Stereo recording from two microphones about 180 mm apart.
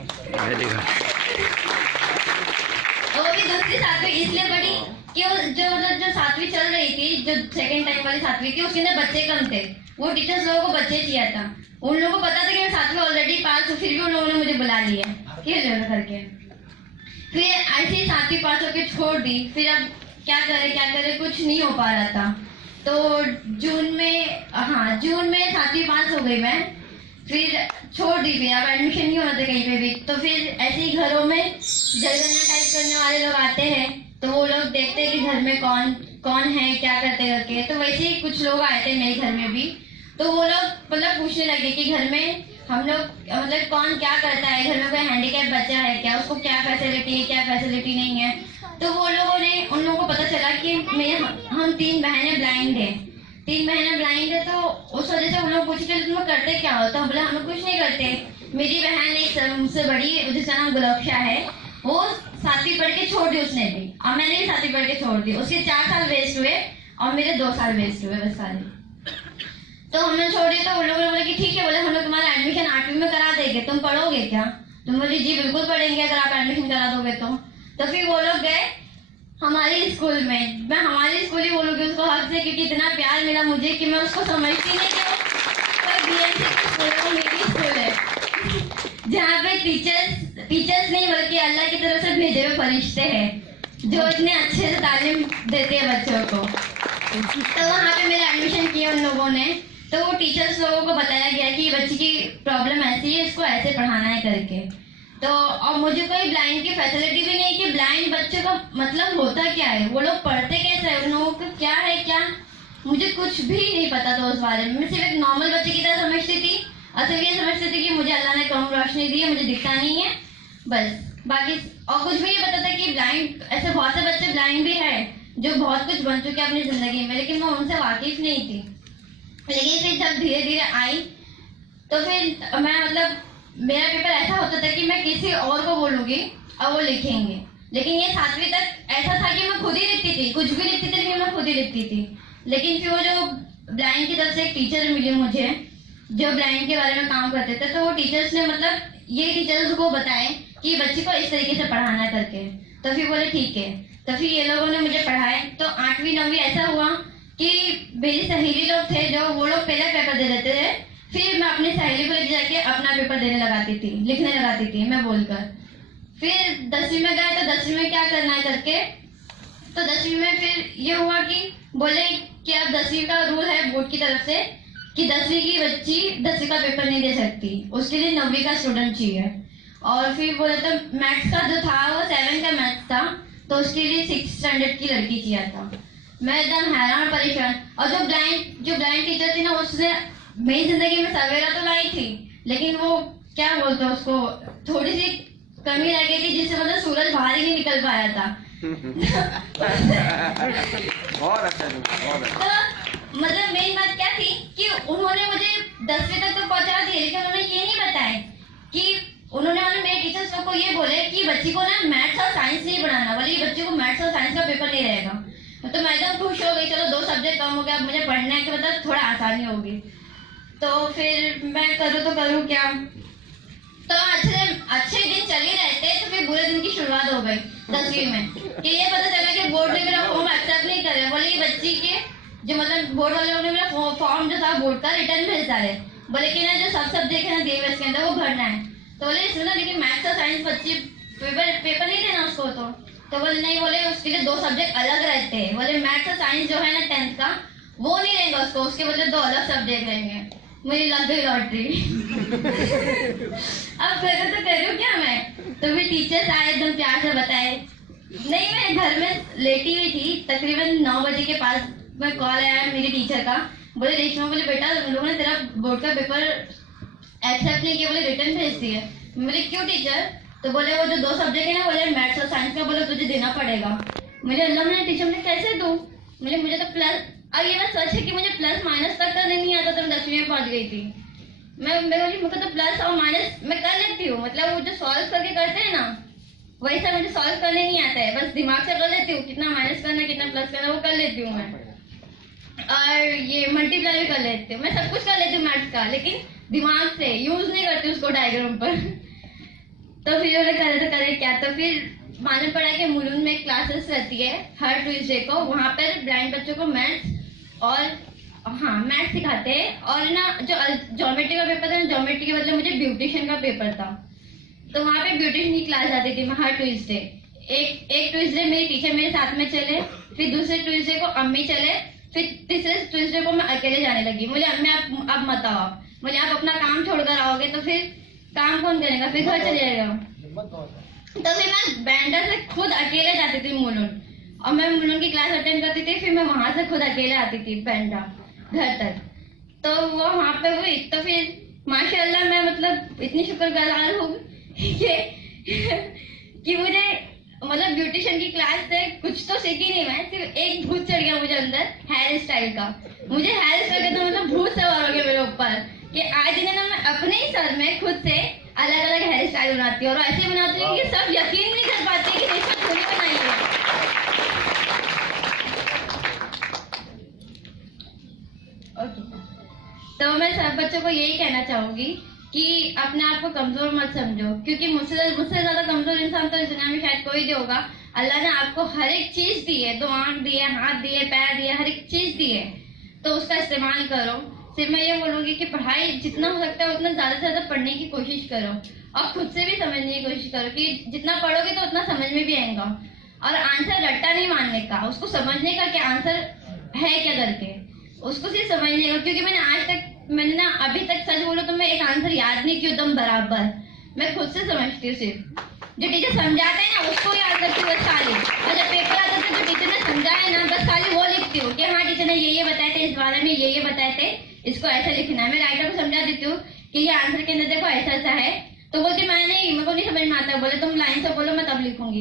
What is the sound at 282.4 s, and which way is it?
A woman's voice, 60° right (ahead or behind).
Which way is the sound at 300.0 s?
60° right (ahead or behind).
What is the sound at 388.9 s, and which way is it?
A woman's voice, 55° right (ahead or behind).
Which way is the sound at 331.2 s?
60° right (ahead or behind).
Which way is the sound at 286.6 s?
60° right (ahead or behind).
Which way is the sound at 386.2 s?
55° right (ahead or behind).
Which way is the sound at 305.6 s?
60° right (ahead or behind).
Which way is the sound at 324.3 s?
55° right (ahead or behind).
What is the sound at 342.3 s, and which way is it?
A woman's voice, 55° right (ahead or behind).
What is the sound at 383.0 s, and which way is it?
A woman's voice, 55° right (ahead or behind).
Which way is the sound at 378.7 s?
55° right (ahead or behind).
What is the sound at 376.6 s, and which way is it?
A woman's voice, 55° right (ahead or behind).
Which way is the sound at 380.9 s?
60° right (ahead or behind).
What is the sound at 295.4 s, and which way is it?
A woman's voice, 60° right (ahead or behind).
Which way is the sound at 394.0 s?
55° right (ahead or behind).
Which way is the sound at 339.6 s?
60° right (ahead or behind).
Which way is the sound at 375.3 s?
60° right (ahead or behind).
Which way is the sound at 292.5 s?
60° right (ahead or behind).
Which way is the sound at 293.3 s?
60° right (ahead or behind).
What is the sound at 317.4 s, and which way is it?
A woman's voice, 55° right (ahead or behind).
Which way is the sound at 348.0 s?
60° right (ahead or behind).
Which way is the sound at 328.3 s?
55° right (ahead or behind).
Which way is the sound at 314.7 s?
55° right (ahead or behind).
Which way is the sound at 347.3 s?
60° right (ahead or behind).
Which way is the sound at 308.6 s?
55° right (ahead or behind).